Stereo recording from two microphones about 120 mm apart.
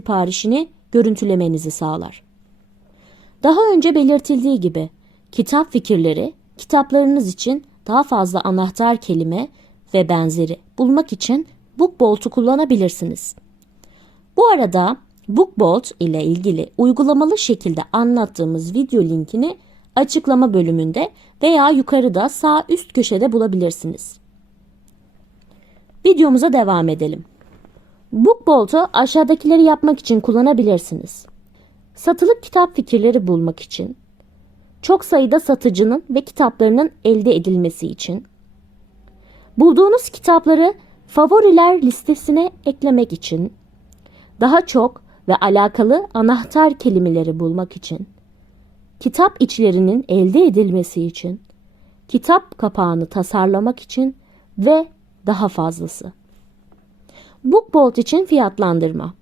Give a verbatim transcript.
siparişini görüntülemenizi sağlar. Daha önce belirtildiği gibi kitap fikirleri kitaplarınız için daha fazla anahtar kelime ve benzeri bulmak için BookBolt'u kullanabilirsiniz. Bu arada BookBolt ile ilgili uygulamalı şekilde anlattığımız video linkini açıklama bölümünde veya yukarıda sağ üst köşede bulabilirsiniz. Videomuza devam edelim. BookBolt'u aşağıdakileri yapmak için kullanabilirsiniz. Satılık kitap fikirleri bulmak için, çok sayıda satıcının ve kitaplarının elde edilmesi için, bulduğunuz kitapları favoriler listesine eklemek için, daha çok ve alakalı anahtar kelimeleri bulmak için, kitap içlerinin elde edilmesi için, kitap kapağını tasarlamak için ve daha fazlası. BookBolt için fiyatlandırma.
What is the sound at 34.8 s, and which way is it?
A woman's voice, 30° right (ahead or behind).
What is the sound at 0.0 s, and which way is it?
A woman's voice, 45° right (ahead or behind).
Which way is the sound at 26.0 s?
40° right (ahead or behind).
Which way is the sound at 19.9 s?
35° right (ahead or behind).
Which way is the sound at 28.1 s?
35° right (ahead or behind).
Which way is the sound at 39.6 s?
30° right (ahead or behind).